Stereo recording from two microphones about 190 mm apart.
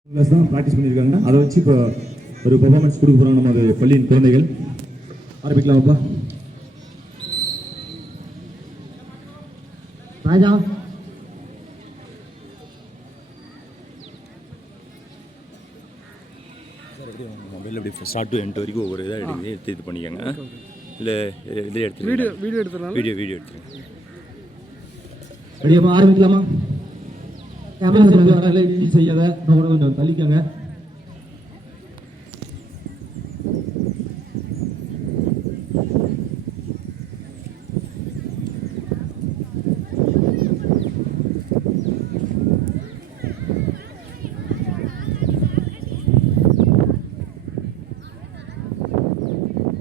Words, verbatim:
தான் ப்ராக்டிஸ் பண்ணியிருக்காங்க. அதை வச்சு இப்போ ஒரு பெர்ஃபார்மன்ஸ் கொடுக்க போகிறோம் நம்ம அது பள்ளியின் குழந்தைகள். ஆரம்பிக்கலாமாப்பா? ராஜா மொபைல் அப்படி ஸ்டார்ட் டு எண்ட் வரைக்கும் ஒவ்வொரு இதாக எடுத்து எடுத்து இது பண்ணிக்கோங்க. இல்லை இதில் எடுத்து வீடியோ வீடியோ எடுத்துக்கலாம். வீடியோ வீடியோ எடுத்துருங்க. ரெடியாப்பா? ஆரம்பிக்கலாமா? கேமரா செய்யாத கொஞ்சம் தள்ளிக்கங்க.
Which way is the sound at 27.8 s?
25° right (ahead or behind).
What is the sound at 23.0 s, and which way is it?
Speech, 25° left (ahead or behind).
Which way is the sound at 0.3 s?
35° right (ahead or behind).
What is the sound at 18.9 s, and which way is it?
Speech, 25° left (ahead or behind).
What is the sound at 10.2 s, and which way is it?
A man's voice, 25° right (ahead or behind).